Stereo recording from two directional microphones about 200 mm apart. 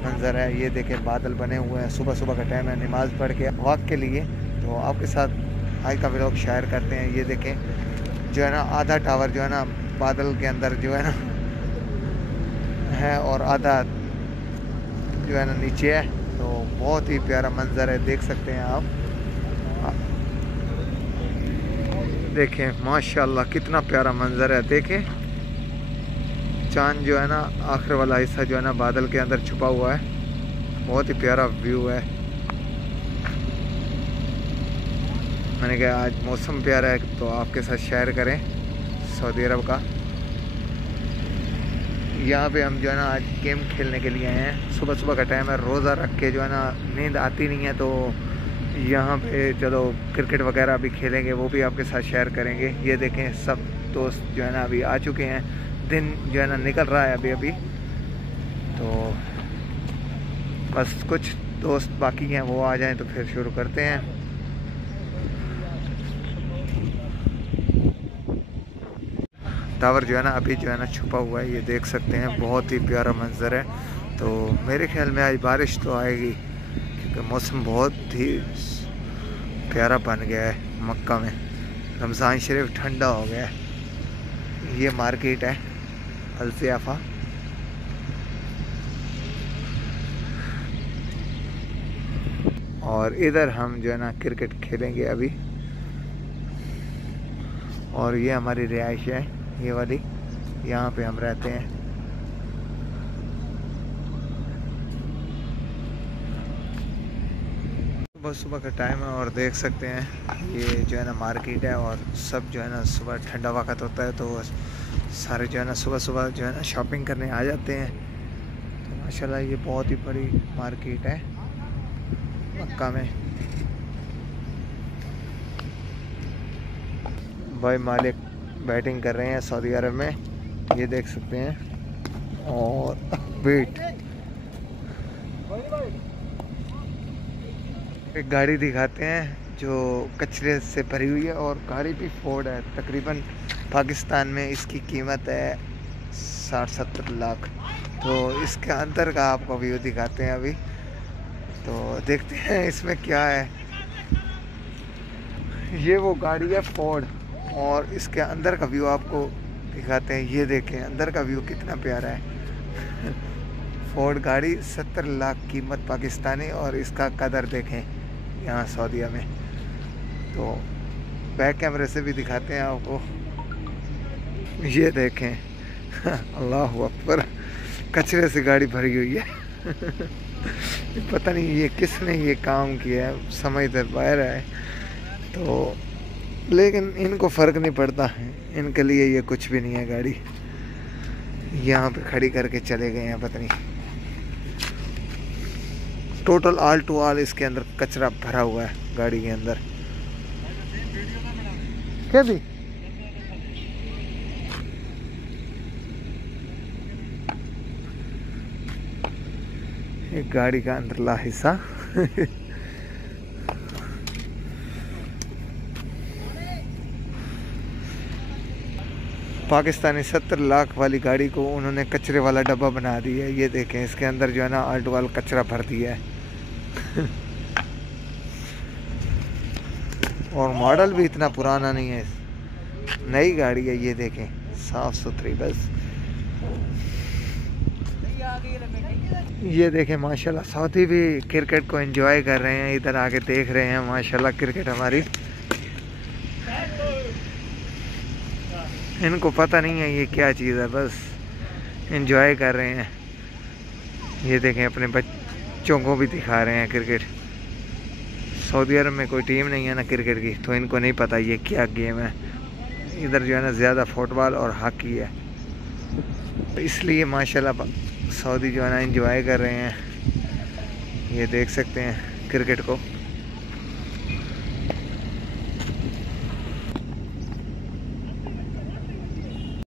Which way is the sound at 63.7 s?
5° right (ahead or behind).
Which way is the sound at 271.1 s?
Centre (ahead or behind).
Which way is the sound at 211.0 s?
10° right (ahead or behind).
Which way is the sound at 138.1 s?
Centre (ahead or behind).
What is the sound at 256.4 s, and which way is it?
Speech, 5° right (ahead or behind).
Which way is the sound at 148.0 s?
15° left (ahead or behind).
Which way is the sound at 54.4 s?
5° left (ahead or behind).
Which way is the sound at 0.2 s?
Centre (ahead or behind).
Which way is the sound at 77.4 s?
Centre (ahead or behind).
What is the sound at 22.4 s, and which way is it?
Speech, centre (ahead or behind).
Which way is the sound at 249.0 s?
5° right (ahead or behind).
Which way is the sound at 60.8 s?
5° right (ahead or behind).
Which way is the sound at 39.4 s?
Centre (ahead or behind).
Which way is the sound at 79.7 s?
Centre (ahead or behind).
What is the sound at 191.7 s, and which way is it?
Speech, 10° right (ahead or behind).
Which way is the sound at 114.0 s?
15° left (ahead or behind).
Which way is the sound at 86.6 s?
5° right (ahead or behind).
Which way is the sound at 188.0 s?
5° left (ahead or behind).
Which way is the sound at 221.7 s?
Centre (ahead or behind).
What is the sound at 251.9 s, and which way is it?
Speech, 5° right (ahead or behind).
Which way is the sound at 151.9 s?
Centre (ahead or behind).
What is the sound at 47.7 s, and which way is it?
Speech, 10° left (ahead or behind).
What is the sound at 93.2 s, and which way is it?
Speech, 5° right (ahead or behind).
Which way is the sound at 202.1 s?
15° right (ahead or behind).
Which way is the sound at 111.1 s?
15° left (ahead or behind).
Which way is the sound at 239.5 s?
Centre (ahead or behind).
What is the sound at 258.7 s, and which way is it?
Speech, 5° right (ahead or behind).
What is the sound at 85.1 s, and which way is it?
Speech, centre (ahead or behind).